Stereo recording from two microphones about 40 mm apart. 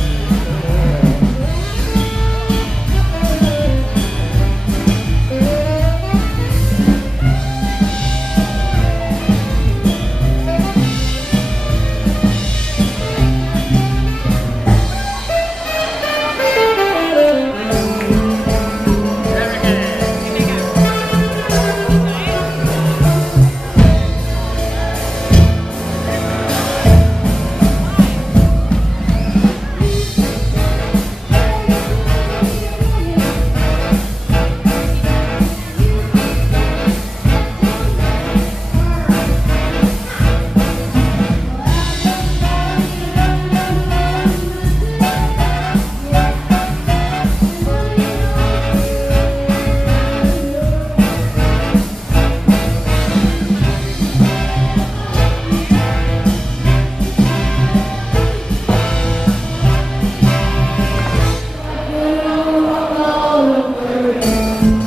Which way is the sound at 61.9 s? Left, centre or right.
Centre.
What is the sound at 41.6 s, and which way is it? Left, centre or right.
Music, left.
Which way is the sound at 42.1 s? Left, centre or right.
Centre.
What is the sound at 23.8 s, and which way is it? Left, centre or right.
Music, left.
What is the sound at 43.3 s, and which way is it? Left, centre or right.
Music, centre.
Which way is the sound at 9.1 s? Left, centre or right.
Centre.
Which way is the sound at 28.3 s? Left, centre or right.
Left.